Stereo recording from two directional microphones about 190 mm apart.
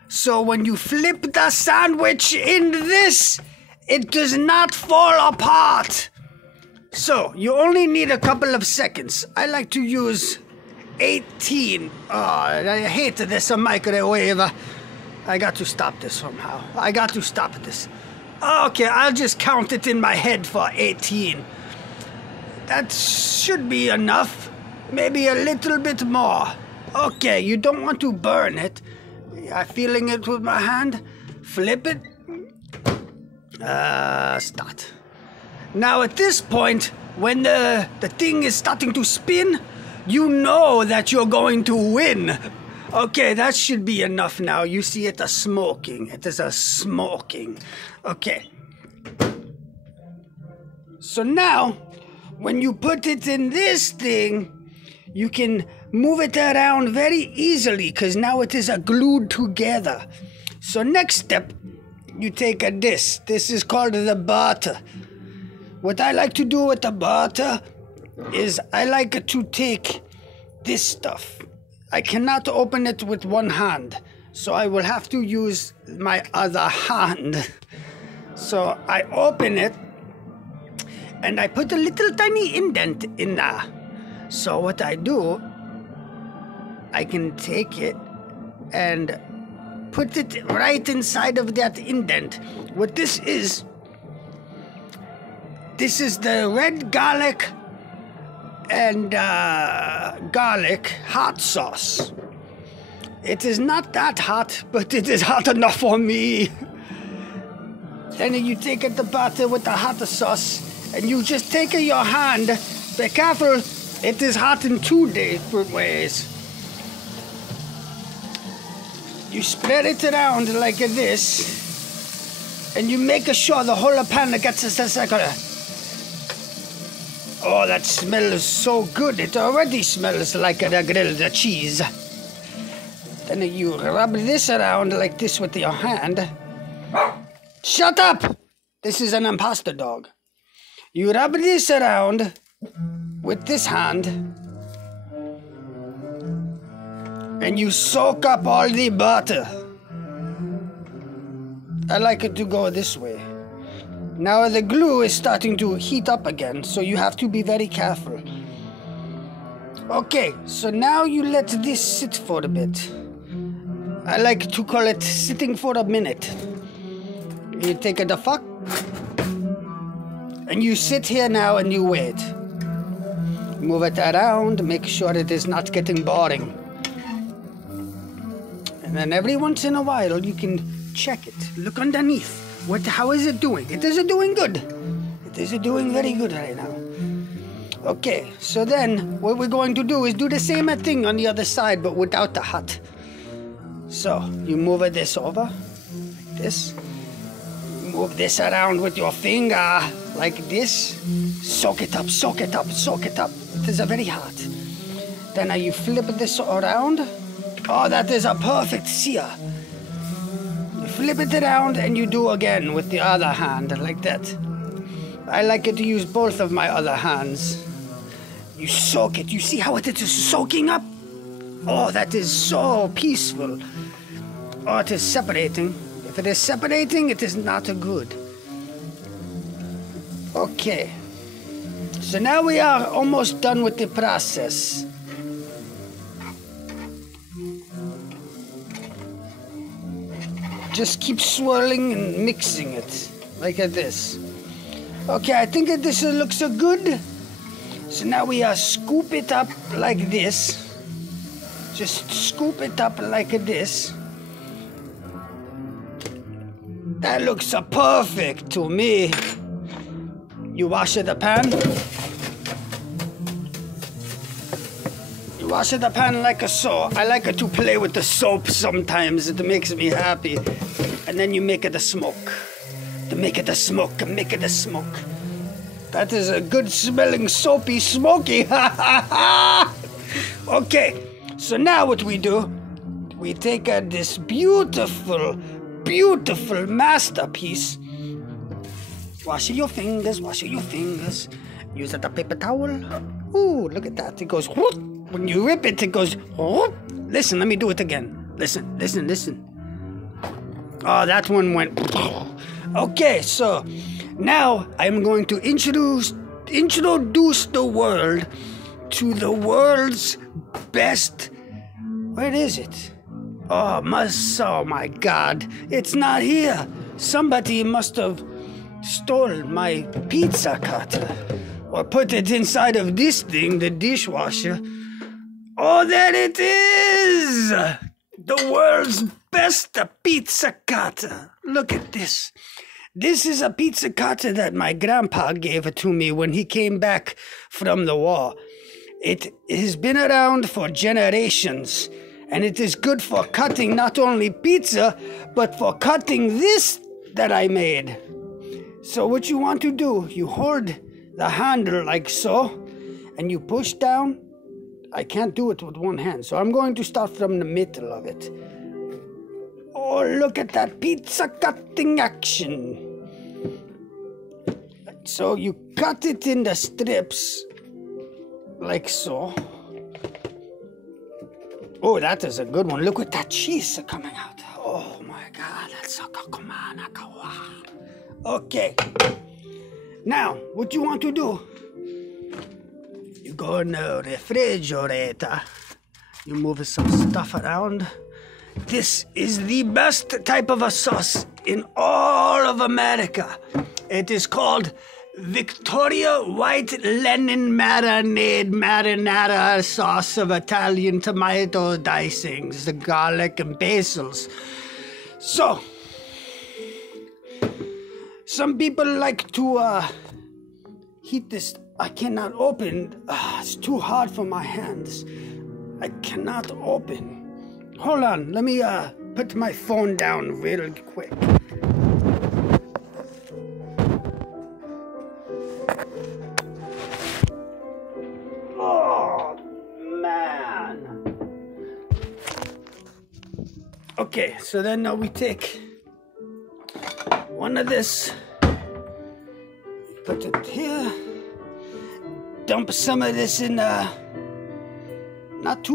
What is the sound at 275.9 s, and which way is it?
Speech, 5° left (ahead or behind).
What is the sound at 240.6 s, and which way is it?
Speech, centre (ahead or behind).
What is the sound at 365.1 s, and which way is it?
Speech, 10° left (ahead or behind).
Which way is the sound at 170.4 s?
5° left (ahead or behind).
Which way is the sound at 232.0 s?
5° left (ahead or behind).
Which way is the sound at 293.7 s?
5° left (ahead or behind).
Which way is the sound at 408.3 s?
Centre (ahead or behind).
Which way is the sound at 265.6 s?
5° left (ahead or behind).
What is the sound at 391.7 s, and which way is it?
A man's voice, 10° right (ahead or behind).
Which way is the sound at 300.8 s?
10° left (ahead or behind).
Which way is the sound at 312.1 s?
Centre (ahead or behind).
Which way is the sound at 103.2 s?
5° left (ahead or behind).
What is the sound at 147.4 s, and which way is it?
Speech, 5° left (ahead or behind).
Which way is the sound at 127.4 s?
10° left (ahead or behind).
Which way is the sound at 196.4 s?
Centre (ahead or behind).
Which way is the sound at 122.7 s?
10° left (ahead or behind).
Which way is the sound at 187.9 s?
Centre (ahead or behind).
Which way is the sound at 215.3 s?
5° left (ahead or behind).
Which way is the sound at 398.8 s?
Centre (ahead or behind).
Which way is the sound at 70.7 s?
5° left (ahead or behind).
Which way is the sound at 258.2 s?
Centre (ahead or behind).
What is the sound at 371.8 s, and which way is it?
Speech, 10° left (ahead or behind).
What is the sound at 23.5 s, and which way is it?
A man's voice, 5° left (ahead or behind).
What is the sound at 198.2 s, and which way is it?
Speech, 5° left (ahead or behind).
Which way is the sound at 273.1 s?
5° left (ahead or behind).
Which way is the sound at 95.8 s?
5° left (ahead or behind).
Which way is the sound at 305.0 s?
5° left (ahead or behind).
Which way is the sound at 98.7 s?
5° left (ahead or behind).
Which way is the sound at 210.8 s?
5° left (ahead or behind).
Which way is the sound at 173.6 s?
Centre (ahead or behind).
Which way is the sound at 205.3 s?
Centre (ahead or behind).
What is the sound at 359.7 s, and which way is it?
Speech, 10° left (ahead or behind).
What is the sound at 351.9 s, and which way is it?
Speech, 5° left (ahead or behind).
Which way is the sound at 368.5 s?
10° left (ahead or behind).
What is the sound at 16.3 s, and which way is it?
A man's voice, 20° left (ahead or behind).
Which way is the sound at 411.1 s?
10° left (ahead or behind).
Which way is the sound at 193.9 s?
Centre (ahead or behind).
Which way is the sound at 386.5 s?
5° left (ahead or behind).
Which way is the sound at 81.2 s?
5° left (ahead or behind).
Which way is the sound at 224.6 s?
10° left (ahead or behind).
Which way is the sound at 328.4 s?
15° left (ahead or behind).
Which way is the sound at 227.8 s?
25° left (ahead or behind).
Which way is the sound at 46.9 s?
Centre (ahead or behind).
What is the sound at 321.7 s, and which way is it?
Speech, centre (ahead or behind).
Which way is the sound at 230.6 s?
Centre (ahead or behind).